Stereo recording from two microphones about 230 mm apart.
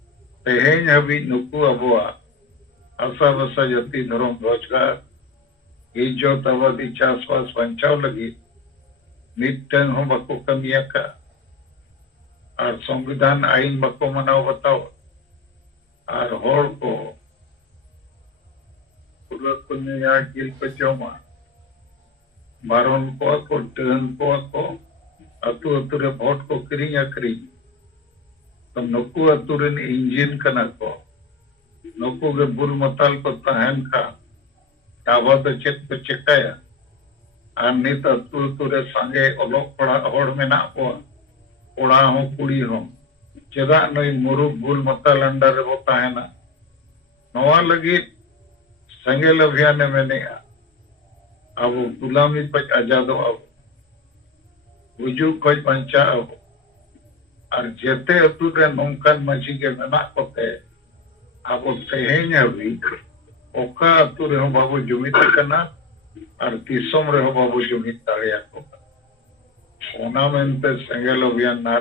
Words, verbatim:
Teheng habit nuku abo asa basa jati dorong rozgar hijau tawadi chaswas pancau lagi midtang hom bako kamiya ka ar संविधान आइन bako manaw bataw ar hor ko ulak kunya kil ko joma baron ko ko den ko ko atu atu re vote ko kiring akri tam nuku atu ren engine kana ko nuku ge bul matal ko tahan ka tawa to chet ko chekaya ar nit atu atu re sange olok pada hor mena ko ora ho kuri ho cheda noi muruk bul matal andar re bo tahena nowa lagi sangel abhiyan mene abu gulami pach ajado abu uju koj pancha abu ar jete atu re nongkan maji ge mena kote abu teheng habi oka atu re ho babu jumit kana ar tisom re ho babu jumit dareya ko ona mente sangel abhiyan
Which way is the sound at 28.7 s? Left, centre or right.
Left.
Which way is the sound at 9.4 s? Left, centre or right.
Left.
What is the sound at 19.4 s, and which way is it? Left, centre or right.
Speech, left.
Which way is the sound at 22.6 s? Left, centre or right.
Left.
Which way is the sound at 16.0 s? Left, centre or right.
Left.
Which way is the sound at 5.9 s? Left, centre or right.
Left.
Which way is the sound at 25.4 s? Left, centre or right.
Left.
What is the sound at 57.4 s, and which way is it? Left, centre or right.
Speech, left.